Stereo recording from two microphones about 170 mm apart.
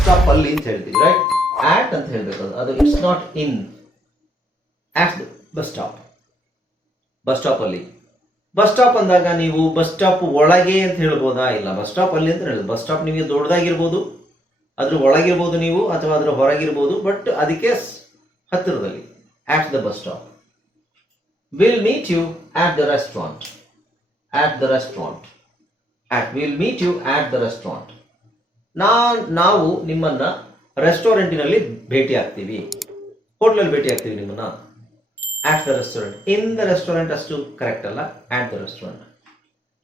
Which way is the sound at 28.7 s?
15° left (ahead or behind).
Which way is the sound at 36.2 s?
10° left (ahead or behind).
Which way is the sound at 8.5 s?
10° left (ahead or behind).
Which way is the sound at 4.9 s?
10° left (ahead or behind).